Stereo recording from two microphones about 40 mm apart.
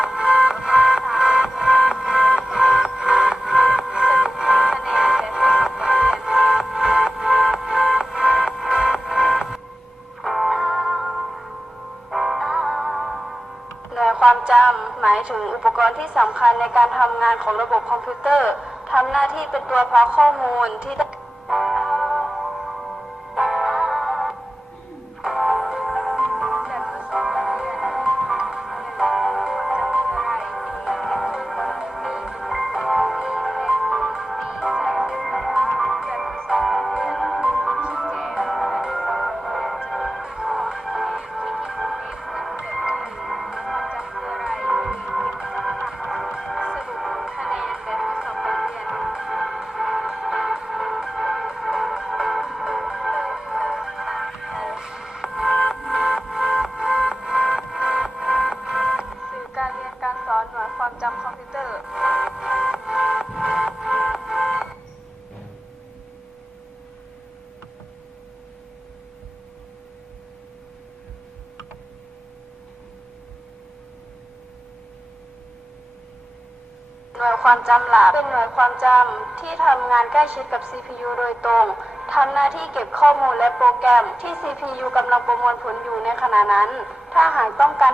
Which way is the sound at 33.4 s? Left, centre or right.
Centre.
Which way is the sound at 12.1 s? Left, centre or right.
Centre.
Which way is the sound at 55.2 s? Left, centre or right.
Centre.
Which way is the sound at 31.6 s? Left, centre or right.
Centre.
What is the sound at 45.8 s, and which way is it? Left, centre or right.
Music, centre.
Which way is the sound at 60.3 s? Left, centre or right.
Centre.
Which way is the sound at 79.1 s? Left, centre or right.
Centre.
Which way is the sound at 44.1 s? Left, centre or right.
Centre.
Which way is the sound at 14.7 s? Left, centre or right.
Centre.